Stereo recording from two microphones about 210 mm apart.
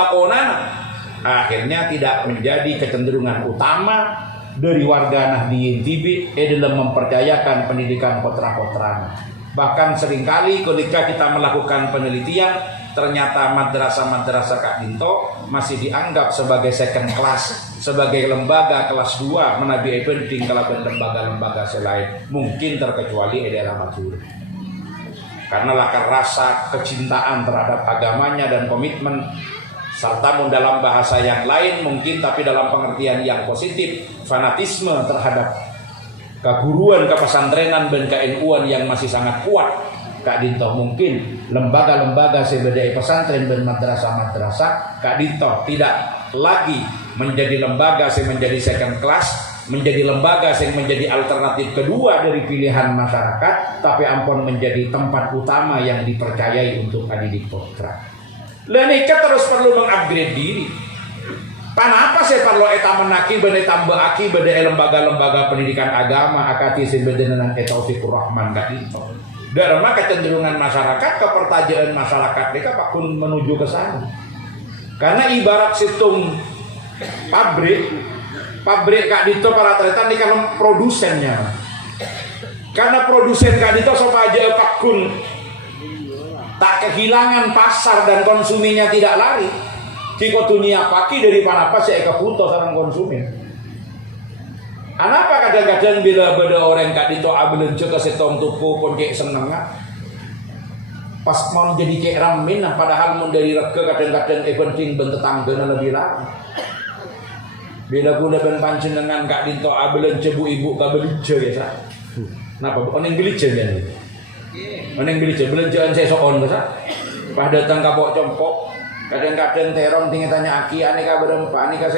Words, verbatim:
Laponan akhirnya tidak menjadi kecenderungan utama dari warga Nahdliyin T V adalah mempercayakan pendidikan kotra-kotraan. Bahkan seringkali ketika kita melakukan penelitian, ternyata madrasah-madrasah Kak Dinto masih dianggap sebagai second class, sebagai lembaga kelas dua, menabi penting kalau lembaga-lembaga selain, mungkin terkecuali adalah Matur. Karena lakar rasa kecintaan terhadap agamanya dan komitmen, serta dalam bahasa yang lain mungkin tapi dalam pengertian yang positif, fanatisme terhadap keguruan kepesantrenan dan K N U-an yang masih sangat kuat. Kak Dinto mungkin lembaga-lembaga sebagai pesantren dan madrasah-madrasah Kak Dinto tidak lagi menjadi lembaga yang menjadi second class, menjadi lembaga yang menjadi alternatif kedua dari pilihan masyarakat, tapi ampun menjadi tempat utama yang dipercayai untuk adidik putra. Lenika terus perlu mengupgrade diri. Kenapa saya perlu eta menaki bade tambah aki bade lembaga-lembaga pendidikan agama akati sebedenan eta Taufikur Rahman Kak Dinto. Karena kecenderungan masyarakat, kepercayaan masyarakat mereka pakun menuju ke sana. Karena ibarat situng pabrik, pabrik Kak Dinto para ternyata ini kan produsennya. Karena produsen Kak Dinto supaya pakun tak kehilangan pasar dan konsumennya tidak lari. Jika dunia paki dari panapa saya keputus sarang konsumen. Kenapa kadang-kadang bila beda orang Kak Dinto abelencu ke setong tupu pun kayak seneng pas mau jadi kayak ramen, padahal mau dari reke kadang-kadang eventing bentetangga lebih lari. Bila guna ben pancen dengan Kak Dinto abelencu bu ibu kabelice ya sa. Napa oneng gelice ya nih? Oneng gelice belencuan saya soon sa. Pas datang kapok compok kadang-kadang terong tinggal tanya aki aneka berempat aneka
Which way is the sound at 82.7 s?
55° right (ahead or behind).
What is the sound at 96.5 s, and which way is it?
Speech, 50° right (ahead or behind).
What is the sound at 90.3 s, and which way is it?
Speech, 50° right (ahead or behind).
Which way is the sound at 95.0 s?
55° right (ahead or behind).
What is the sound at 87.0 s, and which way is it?
Speech, 50° right (ahead or behind).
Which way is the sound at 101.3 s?
55° right (ahead or behind).